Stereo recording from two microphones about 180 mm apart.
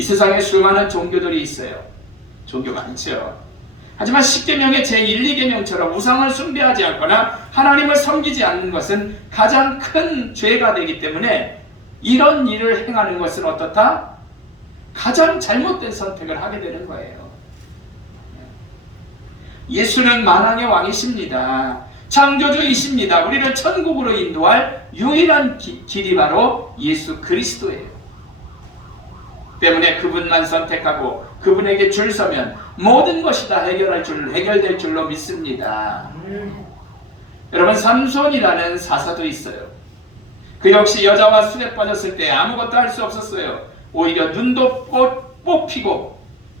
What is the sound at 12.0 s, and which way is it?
A man's voice, 40° left (ahead or behind).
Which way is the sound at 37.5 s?
40° left (ahead or behind).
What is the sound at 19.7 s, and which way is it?
A man's voice, 40° left (ahead or behind).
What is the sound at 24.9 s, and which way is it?
A man's voice, 40° left (ahead or behind).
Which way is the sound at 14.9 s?
40° left (ahead or behind).